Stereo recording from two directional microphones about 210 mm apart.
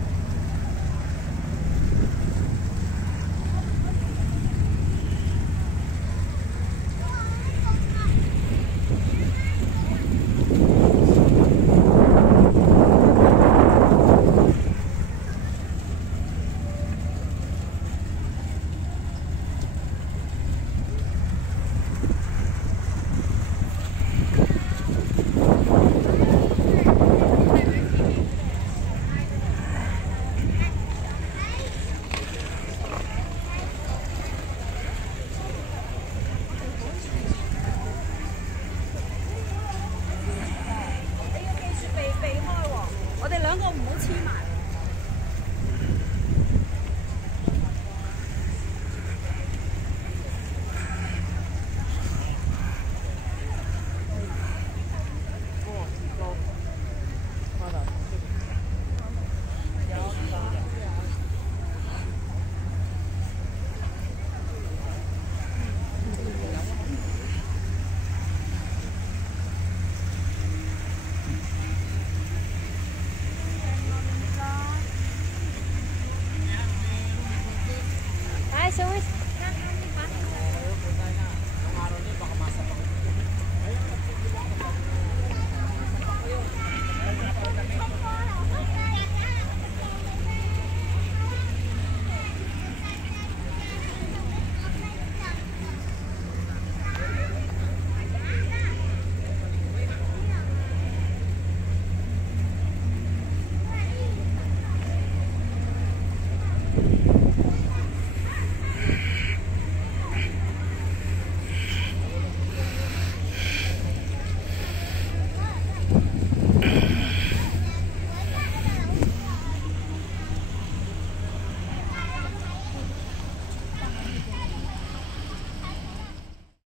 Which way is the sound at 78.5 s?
40° left (ahead or behind).